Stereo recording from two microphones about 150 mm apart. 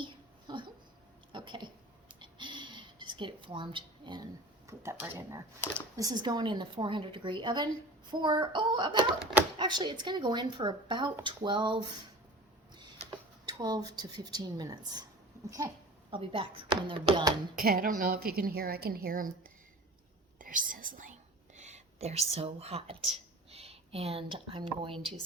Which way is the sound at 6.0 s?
25° right (ahead or behind).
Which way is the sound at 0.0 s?
35° right (ahead or behind).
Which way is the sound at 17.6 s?
70° right (ahead or behind).